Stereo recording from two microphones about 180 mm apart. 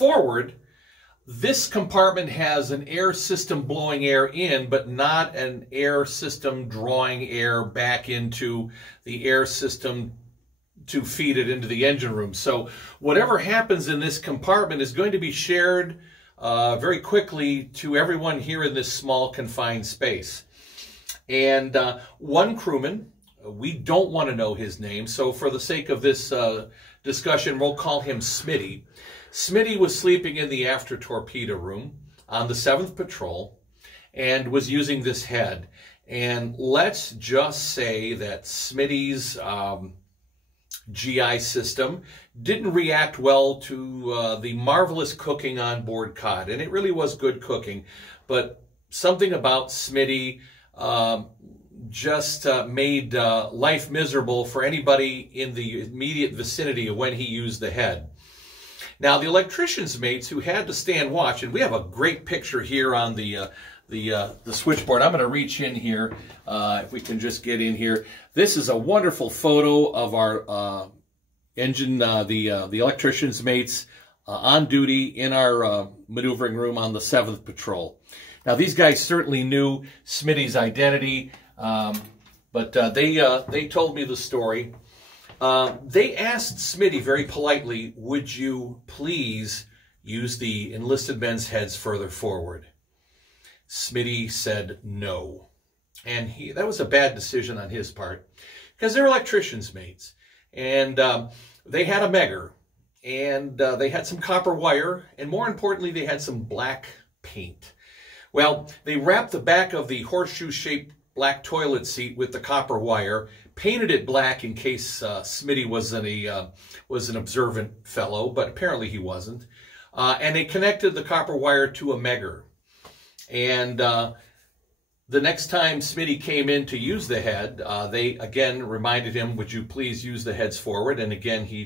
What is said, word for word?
forward, this compartment has an air system blowing air in, but not an air system drawing air back into the air system to feed it into the engine room. So whatever happens in this compartment is going to be shared uh, very quickly to everyone here in this small confined space. And uh, one crewman, we don't want to know his name, so for the sake of this uh, discussion, we'll call him Smitty. Smitty was sleeping in the after torpedo room on the seventh Patrol and was using this head. And let's just say that Smitty's um, G I system didn't react well to uh, the marvelous cooking on board cod. And it really was good cooking, but something about Smitty um, just uh, made uh, life miserable for anybody in the immediate vicinity of when he used the head. Now, the electrician's mates who had to stand watch, and we have a great picture here on the uh, the uh, the switchboard. I'm going to reach in here, uh, if we can just get in here. This is a wonderful photo of our uh, engine, uh, the uh, the electrician's mates uh, on duty in our uh, maneuvering room on the seventh Patrol. Now, these guys certainly knew Smitty's identity, um, but uh, they uh, they told me the story. Uh, they asked Smitty very politely, would you please use the enlisted men's heads further forward? Smitty said no. And he, that was a bad decision on his part, because they're electricians' mates. And um, they had a Megger, and uh, they had some copper wire, and more importantly, they had some black paint. Well, they wrapped the back of the horseshoe-shaped black toilet seat with the copper wire, painted it black in case uh, Smitty wasn't a uh, was an observant fellow, but apparently he wasn't. Uh, and they connected the copper wire to a Megger. And uh, the next time Smitty came in to use the head, uh, they again reminded him, "Would you please use the heads forward?" And again he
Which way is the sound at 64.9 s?
25° left (ahead or behind).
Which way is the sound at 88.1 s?
Centre (ahead or behind).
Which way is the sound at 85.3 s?
Centre (ahead or behind).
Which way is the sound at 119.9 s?
Centre (ahead or behind).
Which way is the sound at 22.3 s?
Centre (ahead or behind).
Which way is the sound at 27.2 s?
Centre (ahead or behind).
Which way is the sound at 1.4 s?
Centre (ahead or behind).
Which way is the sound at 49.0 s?
5° left (ahead or behind).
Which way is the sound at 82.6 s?
Centre (ahead or behind).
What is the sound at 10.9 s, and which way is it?
Speech, centre (ahead or behind).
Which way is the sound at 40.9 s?
Centre (ahead or behind).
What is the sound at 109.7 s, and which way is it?
Speech, centre (ahead or behind).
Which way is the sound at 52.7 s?
Centre (ahead or behind).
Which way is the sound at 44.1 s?
Centre (ahead or behind).